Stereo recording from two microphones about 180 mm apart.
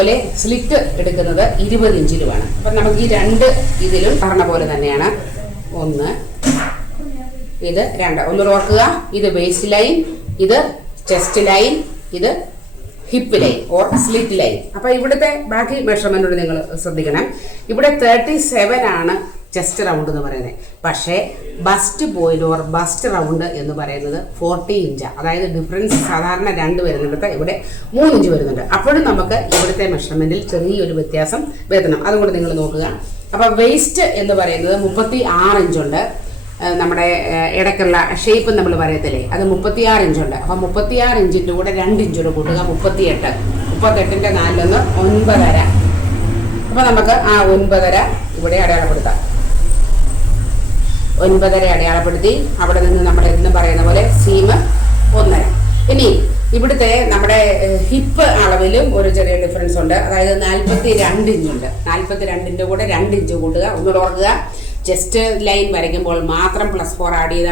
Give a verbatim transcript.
അതുപോലെ സ്ലിറ്റ് എടുക്കുന്നത് ഇരുപത് ഇഞ്ചിലുമാണ്. അപ്പം നമുക്ക് ഈ രണ്ട് ഇതിലും പറഞ്ഞ പോലെ തന്നെയാണ്. ഒന്ന് ഇത് രണ്ട് ഒന്ന് ഓർക്കുക. ഇത് വേസ്റ്റ് ലൈൻ, ഇത് ചെസ്റ്റ് ലൈൻ, ഇത് hip line or slit line. അപ്പൊ ഇവിടുത്തെ ബാക്കി മെഷർമെന്റ് നിങ്ങൾ ശ്രദ്ധിക്കണം. ഇവിടെ തേർട്ടി സെവൻ ആണ് ചെസ്റ്റ് റൗണ്ട് എന്ന് പറയുന്നത്. പക്ഷേ bus point or bus round എന്ന് പറയുന്നത് ഫോർട്ടി ഇഞ്ചാണ്. അതായത് ഡിഫറൻസ് സാധാരണ രണ്ട് വരുന്നിടത്ത് ഇവിടെ മൂന്ന് ഇഞ്ച് വരുന്നുണ്ട്. അപ്പോഴും നമുക്ക് ഇവിടുത്തെ മെഷർമെന്റിൽ ചെറിയൊരു വ്യത്യാസം വരുത്തണം. അതുകൊണ്ട് നിങ്ങൾ നോക്കുക. അപ്പൊ വേസ്റ്റ് എന്ന് പറയുന്നത് മുപ്പത്തി ആറ് ഇഞ്ചുണ്ട്. നമ്മുടെ ഇടയ്ക്കുള്ള ഷേപ്പ് നമ്മൾ പറയത്തില്ലേ, അത് മുപ്പത്തിയാറ് ഇഞ്ചുണ്ട്. അപ്പം മുപ്പത്തിയാറ് ഇഞ്ചിൻ്റെ കൂടെ രണ്ട് ഇഞ്ചോട് കൂട്ടുക, മുപ്പത്തിയെട്ട്. മുപ്പത്തെട്ടിൻ്റെ നാലിലൊന്ന് ഒൻപതര. അപ്പം നമുക്ക് ആ ഒൻപതര ഇവിടെ അടയാളപ്പെടുത്താം. ഒൻപതര അടയാളപ്പെടുത്തി അവിടെ നിന്ന് നമ്മൾ എന്ന് പറയുന്ന പോലെ സീമ് ഒന്നര. ഇനി ഇവിടുത്തെ നമ്മുടെ ഹിപ്പ് അളവിലും ഒരു ചെറിയ ഡിഫറൻസ് ഉണ്ട്. അതായത് നാൽപ്പത്തി രണ്ട് ഇഞ്ചുണ്ട്. നാൽപ്പത്തി രണ്ടിൻ്റെ കൂടെ രണ്ട് ഇഞ്ച് കൂട്ടുക. ഒന്നുകൂടെ ഓർക്കുക. ചെസ്റ്റ് ലൈൻ വരയ്ക്കുമ്പോൾ മാത്രം പ്ലസ് ഫോർ ആഡ് ചെയ്താൽ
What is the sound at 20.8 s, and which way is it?
Speech, 10° left (ahead or behind).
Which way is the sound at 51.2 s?
25° left (ahead or behind).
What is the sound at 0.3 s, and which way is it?
A woman's voice, 30° left (ahead or behind).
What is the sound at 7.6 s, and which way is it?
A woman's voice, 30° left (ahead or behind).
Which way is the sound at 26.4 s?
15° left (ahead or behind).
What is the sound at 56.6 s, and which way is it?
A woman's voice, 40° left (ahead or behind).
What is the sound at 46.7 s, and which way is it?
A man's voice, 25° left (ahead or behind).